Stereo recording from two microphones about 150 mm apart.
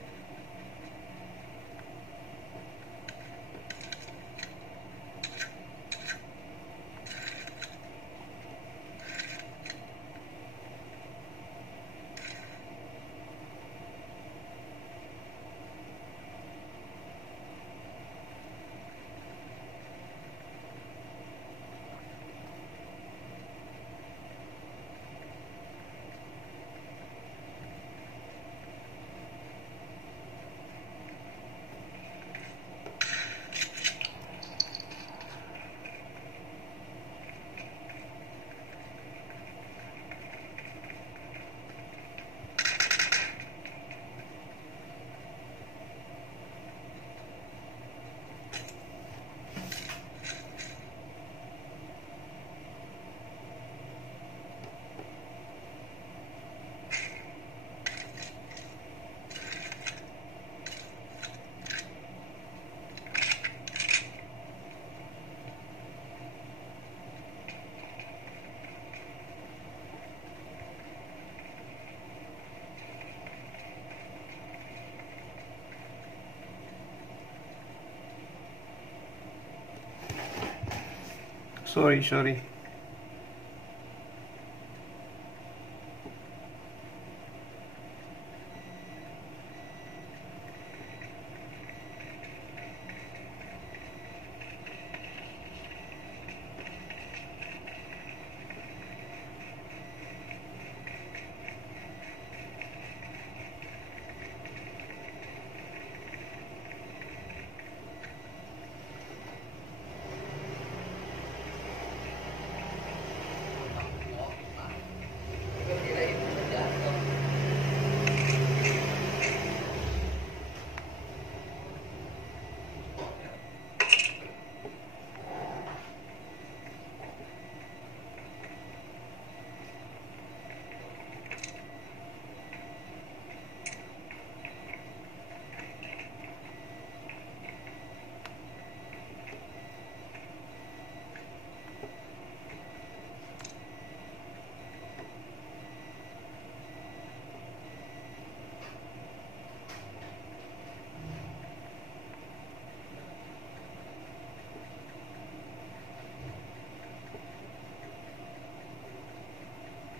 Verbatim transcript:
Sorry, sorry.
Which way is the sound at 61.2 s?
15° right (ahead or behind).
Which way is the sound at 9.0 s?
15° right (ahead or behind).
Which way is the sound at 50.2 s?
15° right (ahead or behind).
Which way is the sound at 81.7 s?
15° left (ahead or behind).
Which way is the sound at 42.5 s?
15° right (ahead or behind).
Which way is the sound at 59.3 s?
15° right (ahead or behind).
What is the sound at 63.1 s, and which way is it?
Coin, 20° right (ahead or behind).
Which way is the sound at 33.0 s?
15° right (ahead or behind).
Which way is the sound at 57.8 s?
20° right (ahead or behind).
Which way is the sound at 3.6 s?
15° right (ahead or behind).